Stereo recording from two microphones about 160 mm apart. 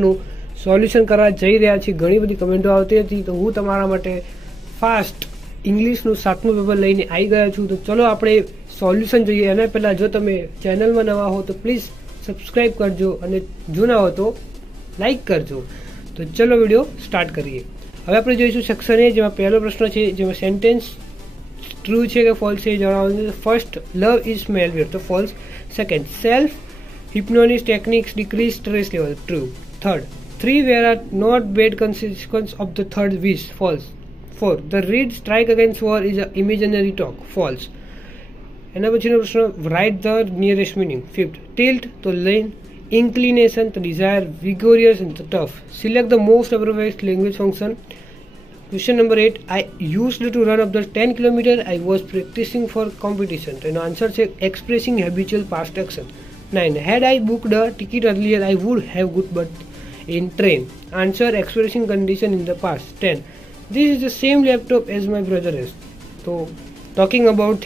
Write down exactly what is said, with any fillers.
Solution કરવા જઈ રહ્યા છીએ. ઘણી બધી કમેન્ટો આવતી હતી, તો હું તમારા માટે ફાસ્ટ ઇંગ્લિશનું સાતમું પેપર લઈને આવી ગયો છું. તો ચલો આપણે સોલ્યુશન જોઈએ. એના પહેલાં જો તમે ચેનલમાં નવા હો તો પ્લીઝ સબસ્ક્રાઈબ કરજો અને જૂના હો તો લાઈક કરજો. તો ચલો વિડીયો સ્ટાર્ટ કરીએ. હવે આપણે જોઈશું સેક્શન એ, જેમાં પહેલો પ્રશ્ન છે, જેમાં સેન્ટેન્સ ટ્રુ છે કે ફોલ્સ છે જણાવવાનું છે. ફર્સ્ટ, લવ ઇઝ મેલવેર, તો false. Second, self હિપ્નોટિસ techniques decrease stress level, true. Third, three where are not bad consequence of the third wish, false. Four, the read strike against war is an imaginary talk, false. એના પછીનો પ્રશ્ન, write the nearest meaning. Fifth, tilt તો lean, inclination તો desire, vigorous and tough. Select the most appropriate language function. Question number eight, I used to run up the ten kilometer. I was practicing for competition. તો એનો answer છે expressing habitual past action. Nine, had I booked a ticket earlier I would have good but in train. Answer expressing condition in the past. Ten, this is the same laptop as my brother has. So talking about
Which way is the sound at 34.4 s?
15° left (ahead or behind).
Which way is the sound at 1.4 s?
10° left (ahead or behind).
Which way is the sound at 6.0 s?
Centre (ahead or behind).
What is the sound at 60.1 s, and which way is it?
Speech, 10° left (ahead or behind).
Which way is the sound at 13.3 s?
5° left (ahead or behind).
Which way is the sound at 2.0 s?
30° left (ahead or behind).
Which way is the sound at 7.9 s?
Centre (ahead or behind).